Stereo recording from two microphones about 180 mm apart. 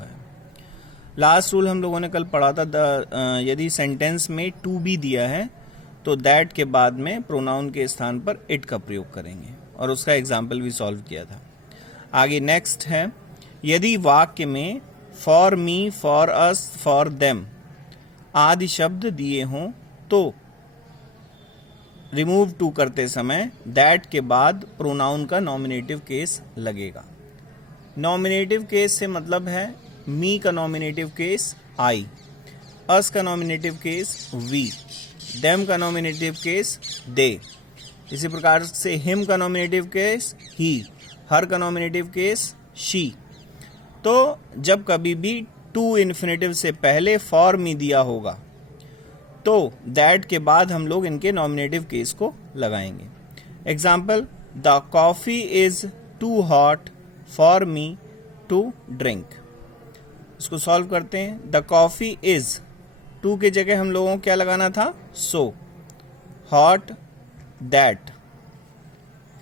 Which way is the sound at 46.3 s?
30° left (ahead or behind).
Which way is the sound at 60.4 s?
25° left (ahead or behind).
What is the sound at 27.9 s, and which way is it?
Speech, 20° left (ahead or behind).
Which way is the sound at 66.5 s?
25° left (ahead or behind).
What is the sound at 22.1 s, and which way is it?
A man's voice, 25° left (ahead or behind).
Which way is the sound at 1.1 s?
30° left (ahead or behind).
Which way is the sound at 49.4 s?
25° left (ahead or behind).